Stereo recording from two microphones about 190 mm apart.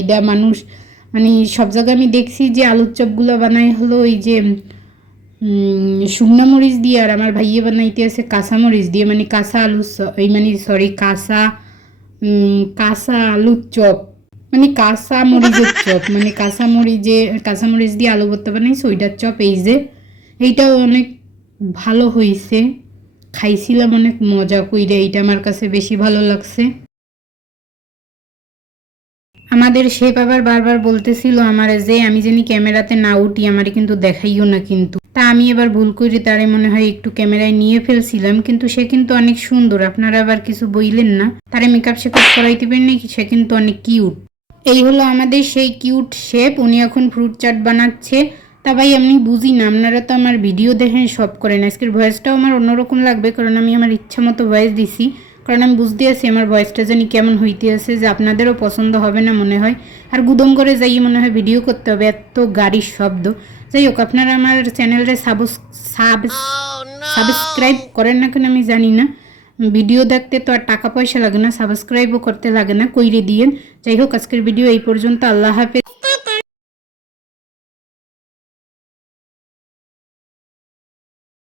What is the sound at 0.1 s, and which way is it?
Speech, 35° right (ahead or behind).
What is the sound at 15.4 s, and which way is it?
Speech, centre (ahead or behind).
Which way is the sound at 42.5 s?
45° right (ahead or behind).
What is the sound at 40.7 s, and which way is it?
Speech, 50° right (ahead or behind).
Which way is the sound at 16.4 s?
40° right (ahead or behind).